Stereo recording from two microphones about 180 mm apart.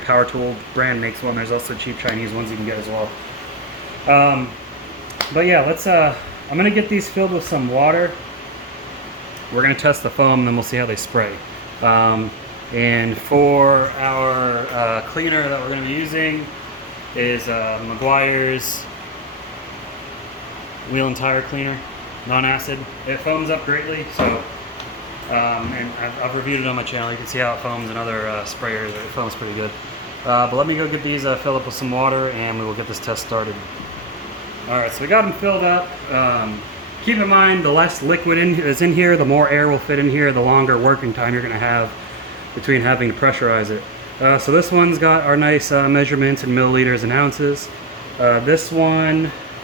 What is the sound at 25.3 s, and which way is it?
Speech, 55° left (ahead or behind).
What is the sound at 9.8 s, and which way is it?
Speech, 75° right (ahead or behind).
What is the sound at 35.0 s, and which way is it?
Speech, 65° right (ahead or behind).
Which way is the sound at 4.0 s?
65° right (ahead or behind).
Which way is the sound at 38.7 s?
60° right (ahead or behind).